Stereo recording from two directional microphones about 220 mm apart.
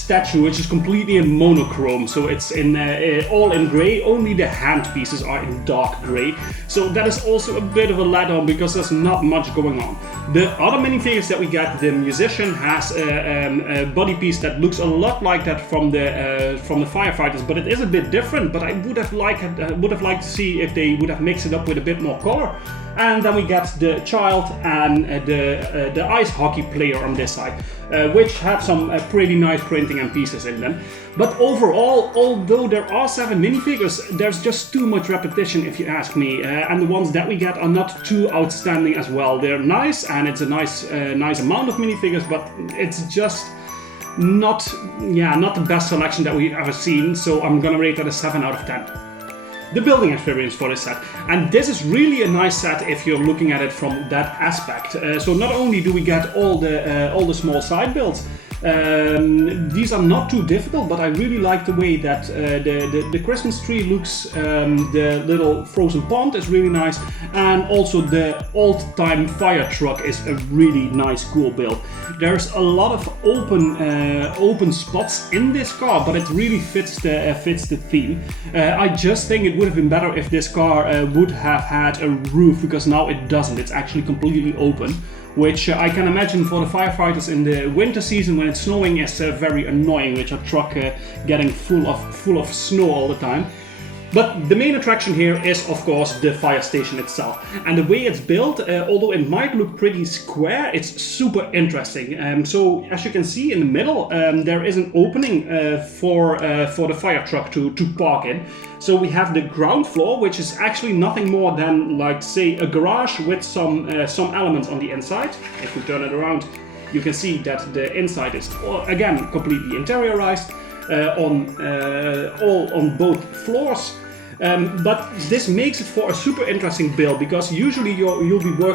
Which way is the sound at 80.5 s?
45° right (ahead or behind).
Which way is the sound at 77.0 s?
45° right (ahead or behind).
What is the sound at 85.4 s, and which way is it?
Speech, 45° right (ahead or behind).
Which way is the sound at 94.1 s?
45° right (ahead or behind).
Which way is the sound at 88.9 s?
45° right (ahead or behind).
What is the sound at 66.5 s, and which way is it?
Speech, 45° right (ahead or behind).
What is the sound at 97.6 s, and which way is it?
Speech, 45° right (ahead or behind).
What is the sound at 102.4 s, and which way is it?
Speech, 45° right (ahead or behind).